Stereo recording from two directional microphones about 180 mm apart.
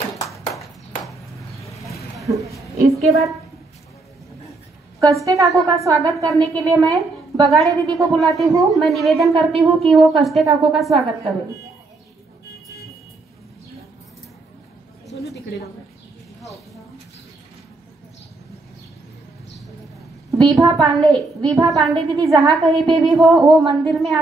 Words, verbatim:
इसके बाद कष्टे काको का स्वागत करने के लिए मैं बगाड़े दीदी को बुलाती हूँ। मैं निवेदन करती हूँ कि वो कष्टे काको का स्वागत करें। विभा पांडे, विभा पांडे दीदी जहाँ कहीं पे भी हो वो मंदिर में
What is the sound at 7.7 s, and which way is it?
Speech, 20° right (ahead or behind).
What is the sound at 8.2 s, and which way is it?
A woman's voice, centre (ahead or behind).